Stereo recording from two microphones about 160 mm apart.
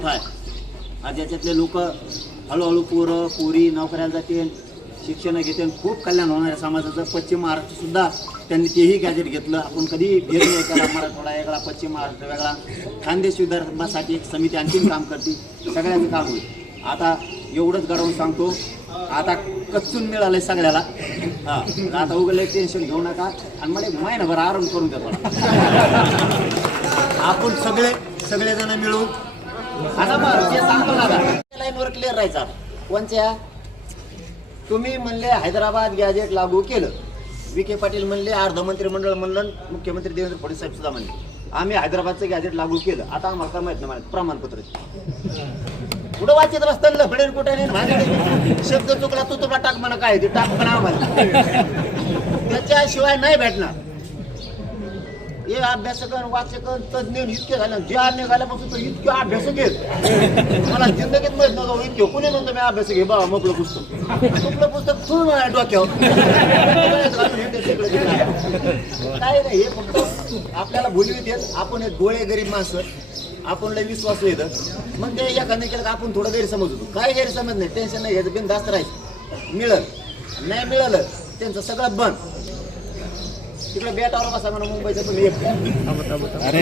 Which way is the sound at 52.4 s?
Centre (ahead or behind).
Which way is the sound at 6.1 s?
Centre (ahead or behind).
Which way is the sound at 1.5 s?
Centre (ahead or behind).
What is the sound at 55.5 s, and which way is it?
Speech, centre (ahead or behind).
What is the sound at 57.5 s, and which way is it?
Speech, 5° left (ahead or behind).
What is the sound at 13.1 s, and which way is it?
A man's voice, centre (ahead or behind).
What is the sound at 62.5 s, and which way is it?
Speech, centre (ahead or behind).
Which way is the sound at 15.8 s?
Centre (ahead or behind).